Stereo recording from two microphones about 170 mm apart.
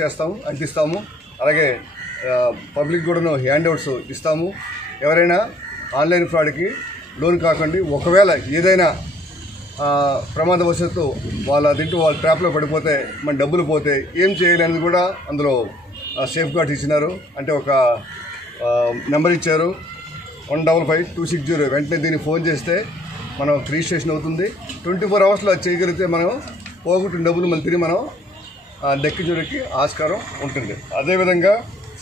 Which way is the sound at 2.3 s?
20° left (ahead or behind).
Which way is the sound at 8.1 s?
25° left (ahead or behind).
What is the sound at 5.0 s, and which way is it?
A man's voice, 20° left (ahead or behind).